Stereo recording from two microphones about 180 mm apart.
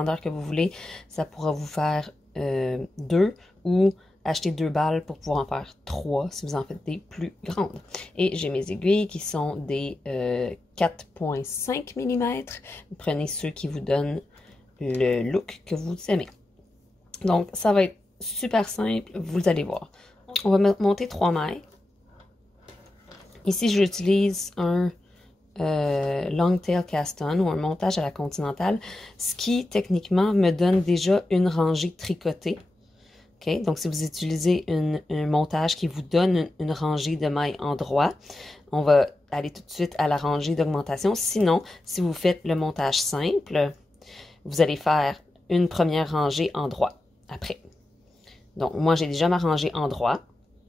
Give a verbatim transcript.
que vous voulez, ça pourra vous faire euh, deux ou acheter deux balles pour pouvoir en faire trois si vous en faites des plus grandes. Et j'ai mes aiguilles qui sont des euh, quatre virgule cinq millimètres. Prenez ceux qui vous donnent le look que vous aimez. Donc, ça va être super simple, vous allez voir. On va monter trois mailles. Ici, j'utilise un euh, long tail cast on ou un montage à la continentale, ce qui, techniquement, me donne déjà une rangée tricotée. Okay? Donc, si vous utilisez une, un montage qui vous donne une, une rangée de mailles en droit, on va aller tout de suite à la rangée d'augmentation. Sinon, si vous faites le montage simple, vous allez faire une première rangée en droit après. Donc, moi, j'ai déjà ma rangée en droit.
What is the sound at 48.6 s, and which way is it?
Speech, centre (ahead or behind).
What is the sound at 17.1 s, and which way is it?
Speech, 5° left (ahead or behind).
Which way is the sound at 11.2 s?
15° left (ahead or behind).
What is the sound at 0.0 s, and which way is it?
Speech, 5° left (ahead or behind).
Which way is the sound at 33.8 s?
Centre (ahead or behind).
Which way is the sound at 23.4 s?
Centre (ahead or behind).